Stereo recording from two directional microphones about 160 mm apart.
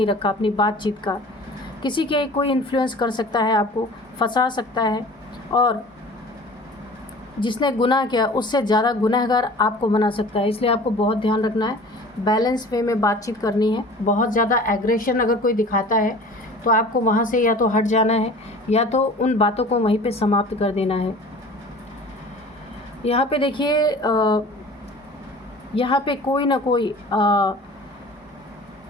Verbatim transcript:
रखा अपनी बातचीत का। किसी के कोई इन्फ्लुएंस कर सकता है, आपको फंसा सकता है, और जिसने गुनाह किया उससे ज़्यादा गुनहगार आपको बना सकता है। इसलिए आपको बहुत ध्यान रखना है, बैलेंस वे में बातचीत करनी है। बहुत ज़्यादा एग्रेशन अगर कोई दिखाता है तो आपको वहाँ से या तो हट जाना है या तो उन बातों को वहीं पे समाप्त कर देना है। यहाँ पे देखिए, यहाँ पे कोई ना कोई आ,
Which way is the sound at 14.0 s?
55° left (ahead or behind).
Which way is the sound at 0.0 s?
35° left (ahead or behind).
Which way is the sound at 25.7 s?
30° left (ahead or behind).